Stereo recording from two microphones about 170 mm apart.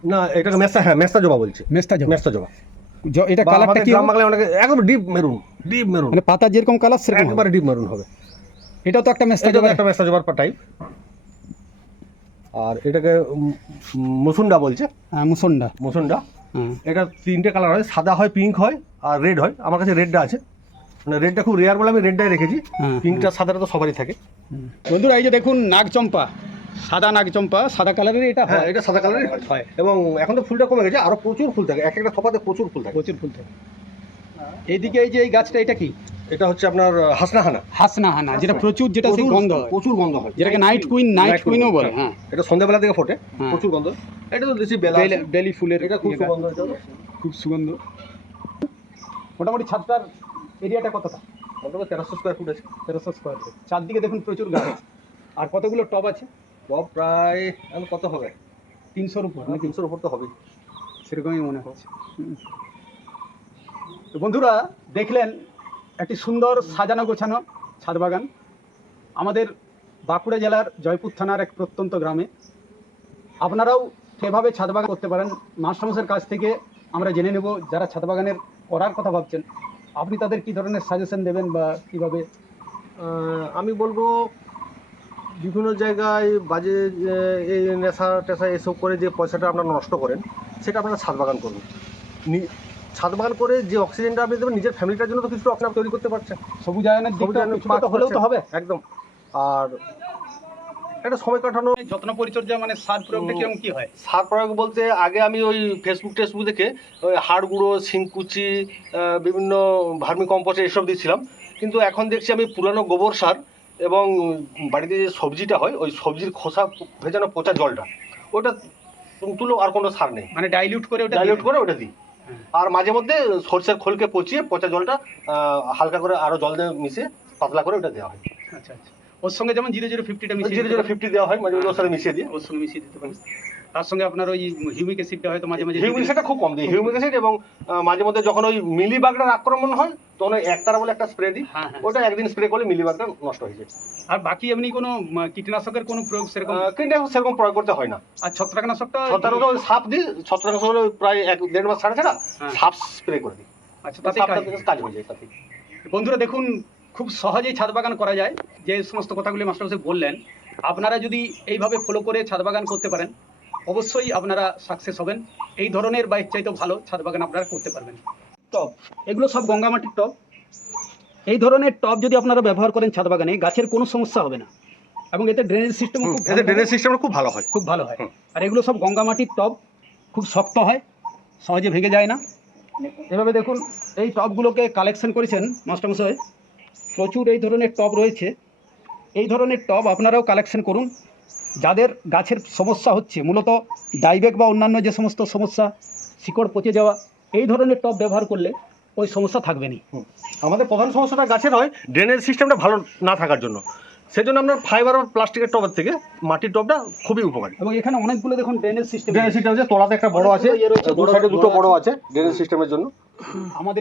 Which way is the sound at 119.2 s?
20° left (ahead or behind).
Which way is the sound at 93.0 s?
Centre (ahead or behind).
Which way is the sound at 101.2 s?
10° right (ahead or behind).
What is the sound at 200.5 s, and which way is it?
Speech, 40° right (ahead or behind).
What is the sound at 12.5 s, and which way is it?
Speech, 30° right (ahead or behind).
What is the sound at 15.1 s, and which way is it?
Speech, 60° left (ahead or behind).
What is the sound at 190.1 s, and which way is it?
Speech, 70° left (ahead or behind).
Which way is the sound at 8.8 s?
60° left (ahead or behind).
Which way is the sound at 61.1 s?
35° left (ahead or behind).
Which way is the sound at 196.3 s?
25° left (ahead or behind).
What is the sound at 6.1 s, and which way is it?
Speech, 55° left (ahead or behind).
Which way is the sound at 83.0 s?
Centre (ahead or behind).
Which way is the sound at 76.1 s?
30° left (ahead or behind).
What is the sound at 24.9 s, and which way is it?
Speech, 55° left (ahead or behind).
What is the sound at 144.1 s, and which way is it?
A man's voice, 20° left (ahead or behind).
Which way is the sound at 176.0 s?
15° left (ahead or behind).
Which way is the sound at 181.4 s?
45° left (ahead or behind).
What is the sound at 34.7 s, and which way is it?
A man's voice, 80° left.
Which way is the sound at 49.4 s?
5° left (ahead or behind).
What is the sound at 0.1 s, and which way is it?
Speech, 10° right (ahead or behind).